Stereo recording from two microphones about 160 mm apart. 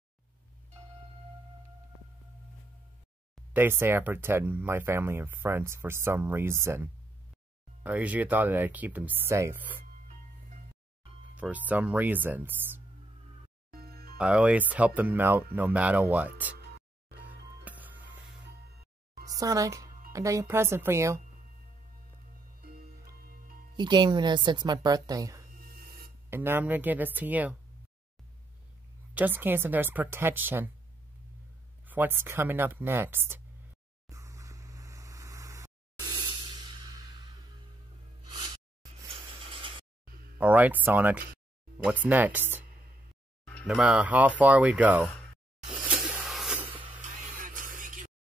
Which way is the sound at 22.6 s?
70° right (ahead or behind).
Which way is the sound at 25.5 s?
70° right (ahead or behind).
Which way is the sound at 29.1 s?
10° right (ahead or behind).